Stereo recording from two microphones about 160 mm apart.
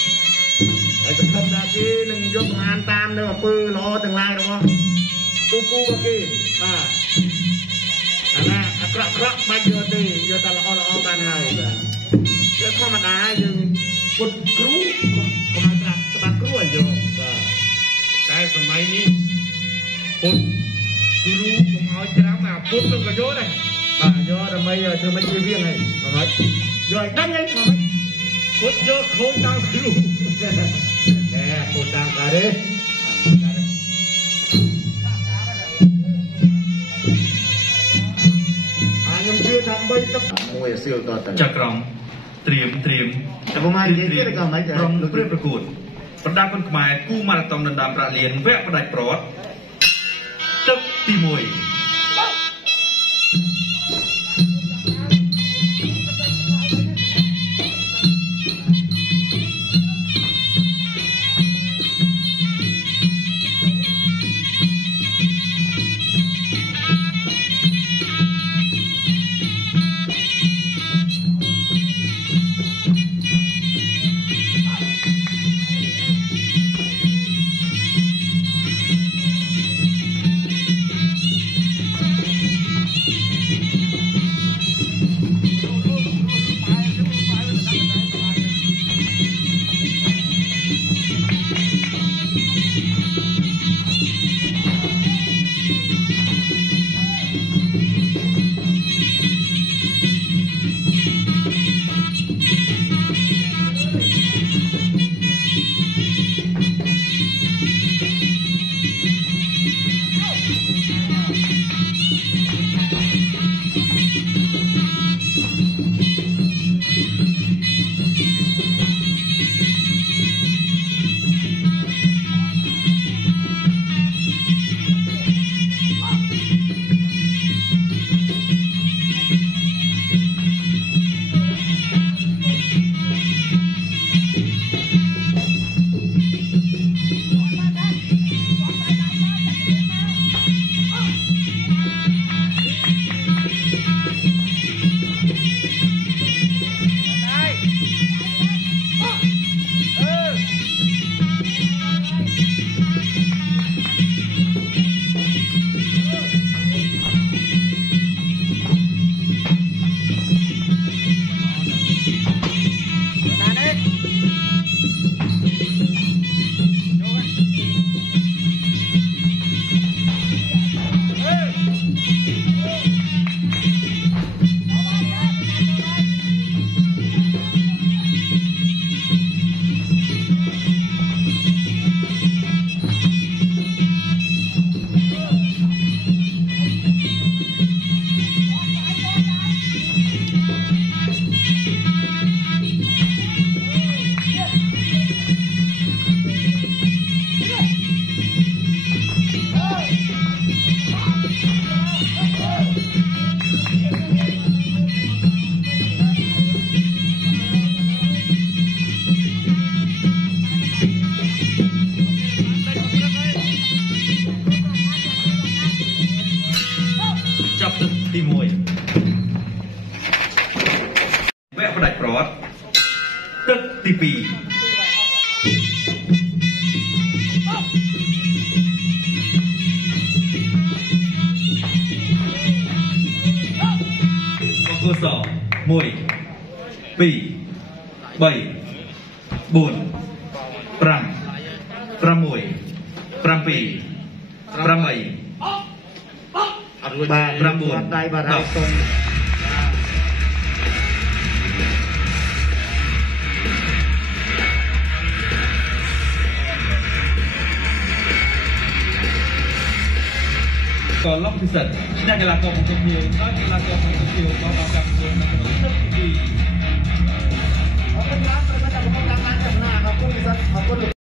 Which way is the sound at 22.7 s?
10° left (ahead or behind).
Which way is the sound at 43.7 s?
10° left (ahead or behind).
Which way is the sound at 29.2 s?
15° left (ahead or behind).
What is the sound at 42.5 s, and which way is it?
Music, 20° left (ahead or behind).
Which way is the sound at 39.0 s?
15° left (ahead or behind).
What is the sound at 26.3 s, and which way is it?
Speech, 10° left (ahead or behind).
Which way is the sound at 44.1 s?
30° left (ahead or behind).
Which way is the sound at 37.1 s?
25° left (ahead or behind).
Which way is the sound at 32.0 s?
20° left (ahead or behind).